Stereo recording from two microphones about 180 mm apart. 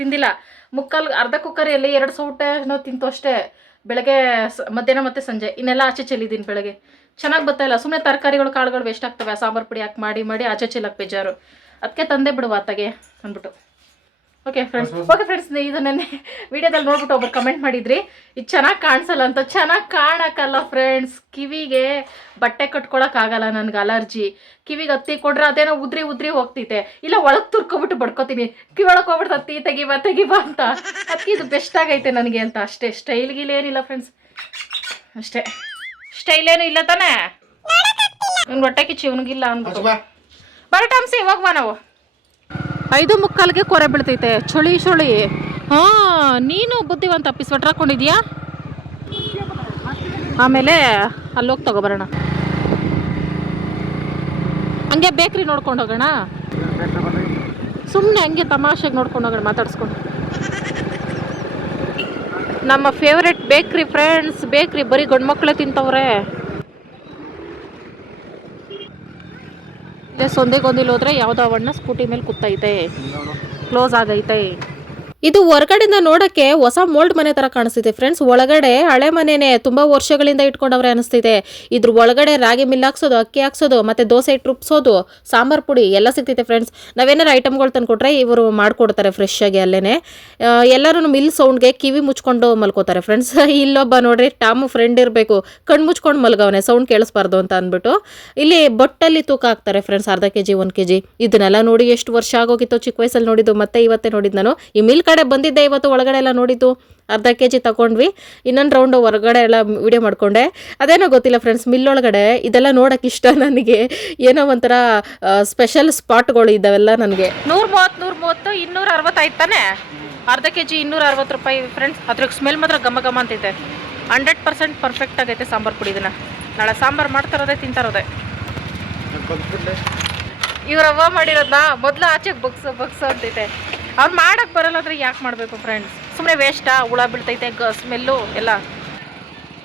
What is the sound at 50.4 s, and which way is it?
Speech, 10° right (ahead or behind).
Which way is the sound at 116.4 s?
Centre (ahead or behind).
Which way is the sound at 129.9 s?
35° left (ahead or behind).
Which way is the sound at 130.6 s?
Centre (ahead or behind).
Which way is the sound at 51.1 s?
25° right (ahead or behind).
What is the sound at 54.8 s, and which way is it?
Speech, 25° right (ahead or behind).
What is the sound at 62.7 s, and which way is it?
Speech, centre (ahead or behind).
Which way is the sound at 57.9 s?
25° right (ahead or behind).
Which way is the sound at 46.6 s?
35° right (ahead or behind).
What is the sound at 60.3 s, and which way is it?
Goat, centre (ahead or behind).